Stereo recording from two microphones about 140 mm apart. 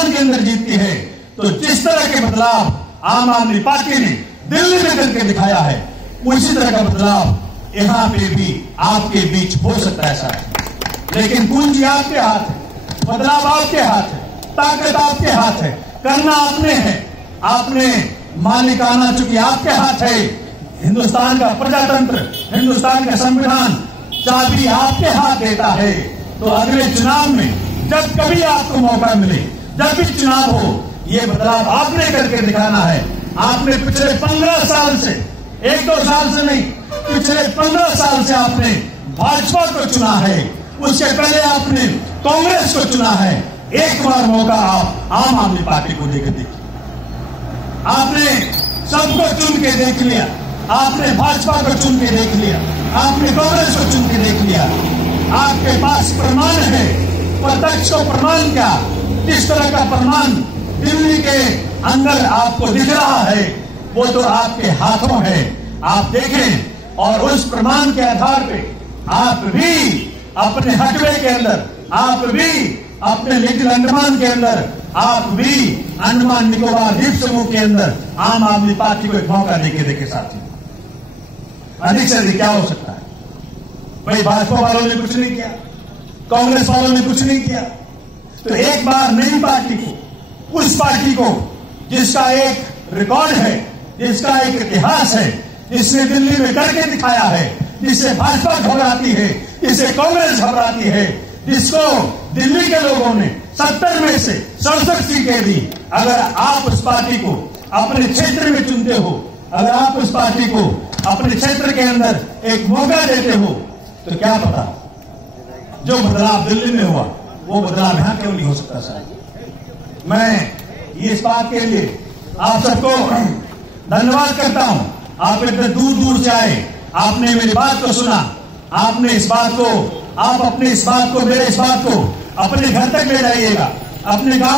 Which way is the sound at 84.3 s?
20° left (ahead or behind).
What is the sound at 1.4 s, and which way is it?
A man's voice, 20° left (ahead or behind).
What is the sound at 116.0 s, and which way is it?
A man's voice, 15° left (ahead or behind).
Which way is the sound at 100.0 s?
20° left (ahead or behind).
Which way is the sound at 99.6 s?
Centre (ahead or behind).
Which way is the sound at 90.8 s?
20° left (ahead or behind).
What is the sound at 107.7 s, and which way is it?
A man's voice, 15° left (ahead or behind).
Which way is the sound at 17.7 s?
20° left (ahead or behind).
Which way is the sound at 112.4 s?
15° left (ahead or behind).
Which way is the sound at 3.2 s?
25° left (ahead or behind).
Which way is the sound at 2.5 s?
5° right (ahead or behind).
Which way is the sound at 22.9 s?
15° left (ahead or behind).